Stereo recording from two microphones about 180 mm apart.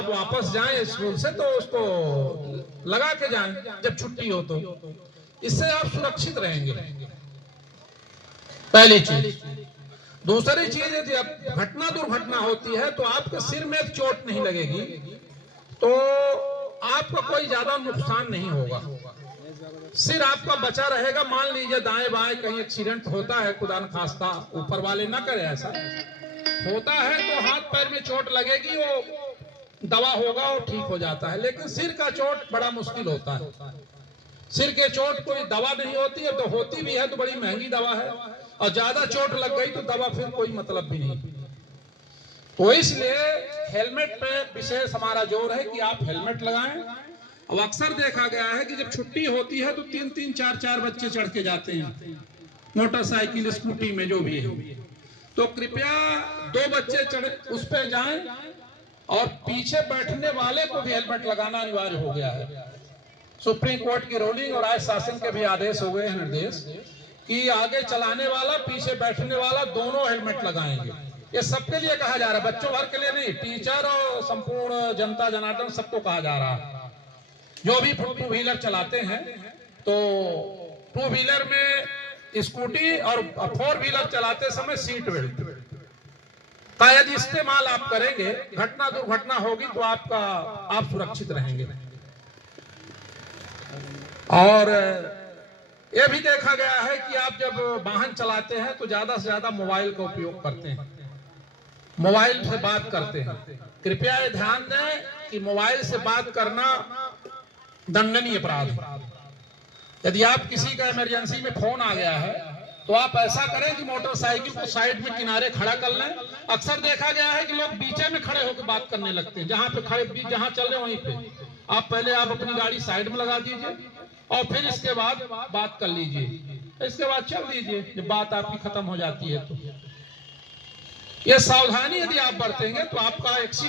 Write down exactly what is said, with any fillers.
वापस जाएं स्कूल से तो उसको लगा के जाएं जब छुट्टी हो तो, इससे आप सुरक्षित रहेंगे। पहली चीज। दूसरी चीज है जब घटना दुर्घटना होती है तो आपके सिर में चोट नहीं लगेगी तो आपका कोई ज्यादा नुकसान नहीं होगा, सिर आपका बचा रहेगा। मान लीजिए दाएं बाएं कहीं एक्सीडेंट होता है, खुदा न खास्ता, ऊपर वाले ना करे, ऐसा होता है तो हाथ पैर में चोट लगेगी, वो दवा होगा और ठीक हो जाता है। लेकिन सिर का चोट बड़ा मुश्किल होता है। सिर के चोट कोई दवा नहीं होती है, तो होती भी है तो बड़ी महंगी दवा है, और ज्यादा चोट लग गई तो दवा फिर कोई मतलब भी नहीं। तो इसलिए हेलमेट पे विशेष हमारा जोर है कि आप हेलमेट लगाएं। अब अक्सर देखा गया है कि जब छुट्टी होती है तो तीन तीन चार चार बच्चे चढ़ के जाते हैं मोटरसाइकिल स्कूटी में जो भी है, तो कृपया दो बच्चे चढ़ उस पे जाएं, और पीछे बैठने वाले को भी हेलमेट लगाना अनिवार्य हो गया है। सुप्रीम कोर्ट की रूलिंग और आज शासन के भी आदेश हो गए हैं, निर्देश, कि आगे चलाने वाला पीछे बैठने वाला दोनों हेलमेट लगाएंगे। ये सबके लिए कहा जा रहा है, बच्चों भर के लिए नहीं, टीचर और संपूर्ण जनता जनार्दन सबको कहा जा रहा है। जो भी टू व्हीलर चलाते हैं तो टू व्हीलर में स्कूटी और फोर व्हीलर चलाते समय सीट बेल्ट का यदि इस्तेमाल आप करेंगे, घटना दुर्घटना होगी तो आपका आप सुरक्षित रहेंगे। और यह भी देखा गया है कि आप जब वाहन चलाते हैं तो ज्यादा से ज्यादा मोबाइल का उपयोग करते हैं, मोबाइल से बात करते हैं। कृपया ये ध्यान दें कि मोबाइल से बात करना दंडनीय अपराध है। यदि आप किसी का इमरजेंसी में फोन आ गया है तो आप ऐसा करें कि मोटरसाइकिल को साइड में किनारे खड़ा कर लें। अक्सर देखा गया है कि लोग बीचे में खड़े होकर बात करने लगते हैं, जहां पे खड़े जहां चल रहे वहीं पे। आप पहले आप अपनी गाड़ी साइड में लगा दीजिए और फिर इसके बाद बात कर लीजिए, इसके बाद चल दीजिए जब बात आपकी खत्म हो जाती है। तो ये सावधानी यदि आप बरतेंगे तो आपका एक्सीडेंट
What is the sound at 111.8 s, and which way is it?
A man's voice, 35° left (ahead or behind).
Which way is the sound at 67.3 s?
25° left (ahead or behind).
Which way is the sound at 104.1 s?
20° left (ahead or behind).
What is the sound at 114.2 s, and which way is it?
A man's voice, 15° left (ahead or behind).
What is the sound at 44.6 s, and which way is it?
A man's voice, 20° left (ahead or behind).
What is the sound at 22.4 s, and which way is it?
A man's voice, 20° left (ahead or behind).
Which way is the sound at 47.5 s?
65° left (ahead or behind).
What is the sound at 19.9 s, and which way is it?
A man's voice, 15° left (ahead or behind).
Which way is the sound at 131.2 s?
10° left (ahead or behind).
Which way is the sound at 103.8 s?
35° left (ahead or behind).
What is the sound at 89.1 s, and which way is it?
A man's voice, 15° left (ahead or behind).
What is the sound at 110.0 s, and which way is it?
A man's voice, 25° left (ahead or behind).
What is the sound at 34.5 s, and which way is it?
A man's voice, 25° left (ahead or behind).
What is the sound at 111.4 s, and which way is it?
A man's voice, 25° left (ahead or behind).